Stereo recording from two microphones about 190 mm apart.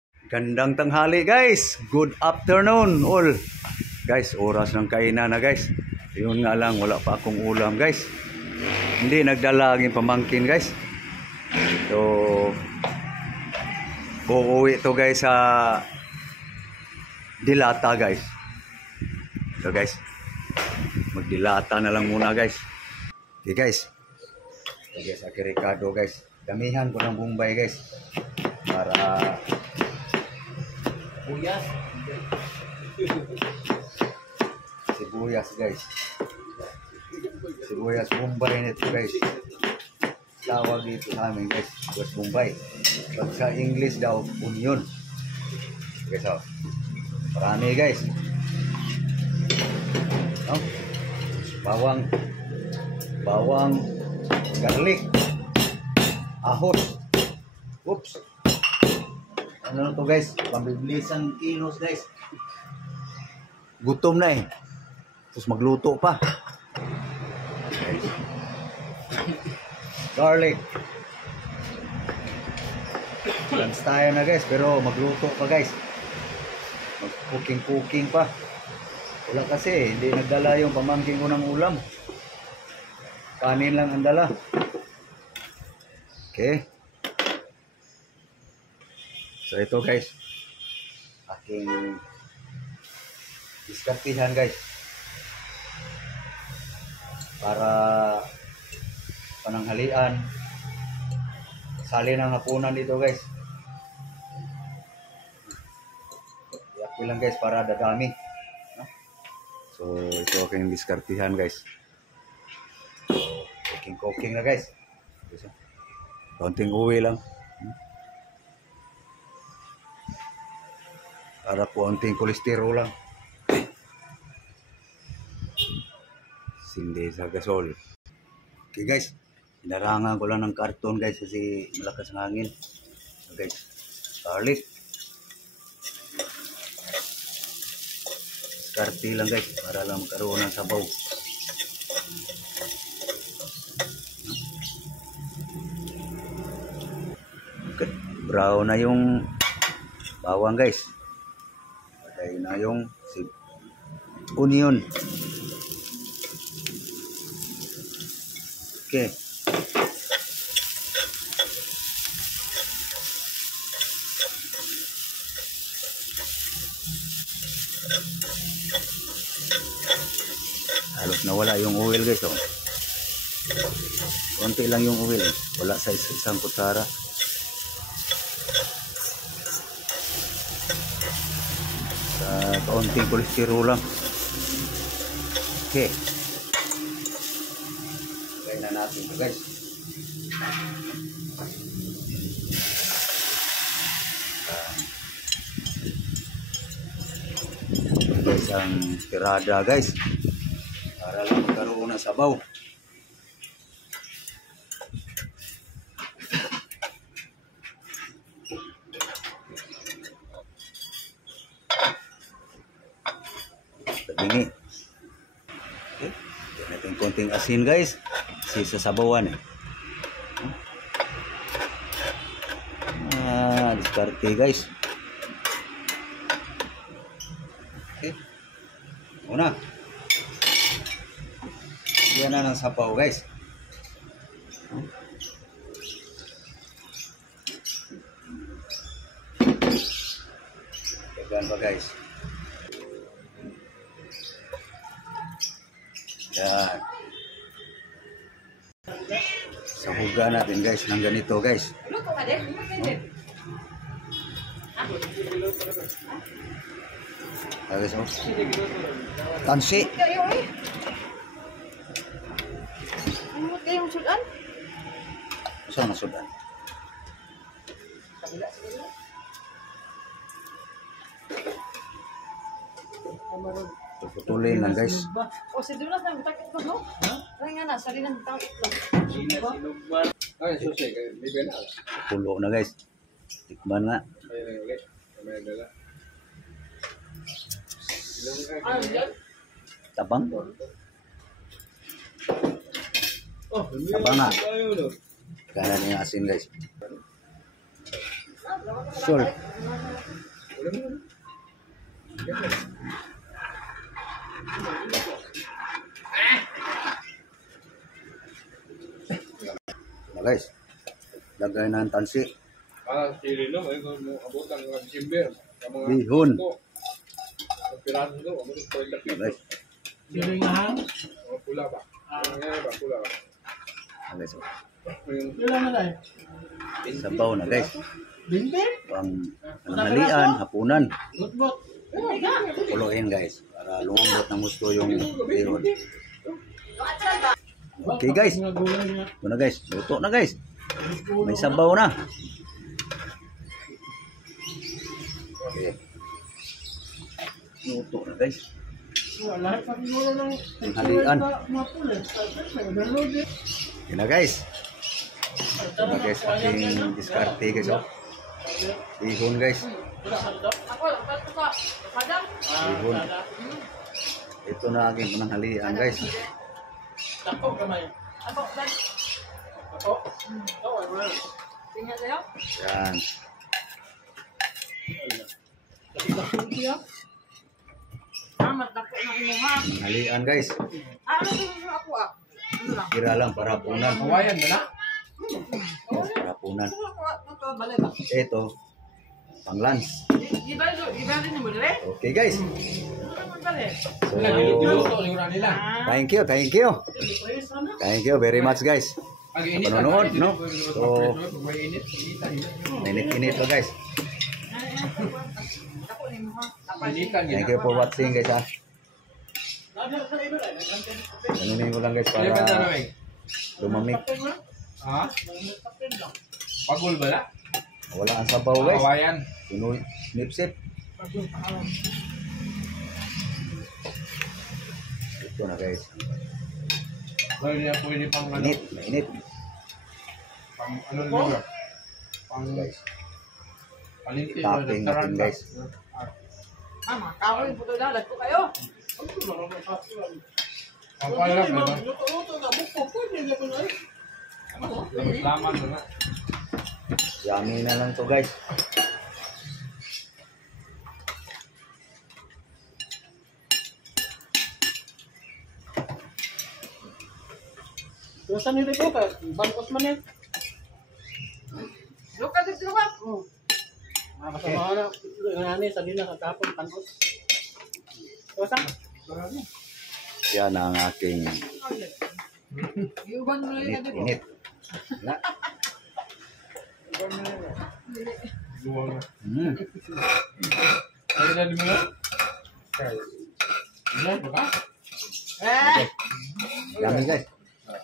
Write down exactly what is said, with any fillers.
Gandang tanghali guys. Good afternoon all. Guys, oras ng kainan na guys. Yun nga lang, wala pa akong ulam guys. Hindi nagdala ang pamangkin guys. So, uuwi to guys sa Dilata guys. So guys, magdilata na lang muna guys. Okay guys. Okay guys, Aki Ricardo guys. Damihan ko ng Bombay guys. Para sibuyas. Sibuyas guys. Sibuyas Bombay nito guys. Tawag dito sa amin guys, sibuyas Bombay. Pag sa English daw, onion. Okay so, marami guys. No? Bawang, bawang, garlic, ahos. Oops. Ano na to guys? Pambiblisan kilos guys. Gutom na eh. Tapos magluto pa. Guys. Garlic. Lunch tayo na guys. Pero magluto pa guys. Mag-cooking-cooking pa. Wala kasi. Hindi nagdala yung pamangkin ko ng ulam. Kanin lang ang dala. Okay. So ito guys, aking diskartihan guys para pananghalian, sali ng hapunan dito guys. Iyak lang guys para dadami, no? So ito aking diskartihan guys. So cooking cooking na guys. Konting uwi lang. Para konting kolesterol lang. Sindi sa gasol. Okay guys, inarangan ko lang ng karton guys kasi malakas ng hangin. So guys, garlic. Diskarte lang guys para lang magkaroon ng sabaw. Okay, brown na yung bawang guys. Patay na yung onion. Okay. Halos nawala yung oil guys. Oh. Konti lang yung oil. Wala sa isang kutsara. Sa kaunting kolesterol lang. Okay. Try na natin ito guys. Uh, isang tirada guys. Para lang magkaroon ng sabaw. Tabingi. Okay. Diyan natin konting asin guys. Kasi sasabawan eh. Ah, diskarte guys. Okay. Una. Yan na ng sabaw guys. Tagaan pa guys. Yan. Sahugan natin guys ng ganito guys. Luto ka din? Oh. Guys, oh. Tansi. Ano kayo yung sudan? Saan na sudan? Kabila sila. Putulin lang guys. O si Dulas nang butak itlog no? Kaya nga na, sali nang butang itlog. Ay, susi, libre na. Pulo na guys. Tikman na. Tabang? Tabang na. Kaya na yung asin guys. Sure. Nah guys, lagay na ang tansi. Ah, sili no, ay mo abot ang December. Bihon. Piraso do, amo ko ila guys. Sili nga hang? O pula ba? Ah, ba pula ba? Guys. Pula na dai. Sabaw na guys. Binbin? Pang malian, hapunan. Bot-bot. Puluin guys para lumambot ng gusto yung bihon. Okay guys. Ito na guys. Luto na guys. May sabaw na. Okay. Luto na guys. Halian. Okay na guys. Ito na guys. Aking diskarte guys. Bihon guys. Bihon. Ito na aking pananghalian guys. Tako kamay. Ako dan. Ako. Oh, wala. Tingnan tayo. Yan. Amat dako na imuha. Halian guys. Ah, ano gusto ako ah? Kira lang para punan. Kawayan ba na? Para punan. Ito. Pang lunch. Okay guys. So, thank you, thank you. Thank you very much guys. Panonood, no? So, init-init lo guys. Thank you for watching guys ha. Ganun ko lang guys para lumamig. Ha? Pagul ba na? Wala ang sabaw guys. Kawayan. Puno nipsip. Ito na guys. Pwede pwede pang ano? Init, mainit. Pang ano nila? Pang guys. Palinti topping natin guys. Ah, makawin po daw dalag ko kayo. Ang pala ba? Luto-luto na buko pwede na kuno eh. Laman na. Yummy na lang to guys. Terus ni dito ka, bangkos man yan. Lokal dito ka. Oh. Ah, kasama na ngani sa dina sa tapon bangkos. Terus yan ang aking init, init. Na. Hmm. Ada dari mana? Ini berapa? Eh. Yummy guys.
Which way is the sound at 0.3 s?
Centre (ahead or behind).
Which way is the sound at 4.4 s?
15° right (ahead or behind).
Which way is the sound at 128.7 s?
35° left (ahead or behind).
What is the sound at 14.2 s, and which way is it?
A man's voice, centre (ahead or behind).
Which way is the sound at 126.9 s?
35° right (ahead or behind).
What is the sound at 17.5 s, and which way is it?
Speech, 10° right (ahead or behind).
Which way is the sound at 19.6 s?
Centre (ahead or behind).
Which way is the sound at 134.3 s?
20° left (ahead or behind).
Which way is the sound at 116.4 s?
45° right (ahead or behind).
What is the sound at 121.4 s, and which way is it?
Speech, 50° right (ahead or behind).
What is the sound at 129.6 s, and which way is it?
A man's voice, 25° left (ahead or behind).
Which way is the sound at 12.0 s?
10° right (ahead or behind).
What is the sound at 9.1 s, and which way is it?
A man's voice, centre (ahead or behind).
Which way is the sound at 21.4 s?
Centre (ahead or behind).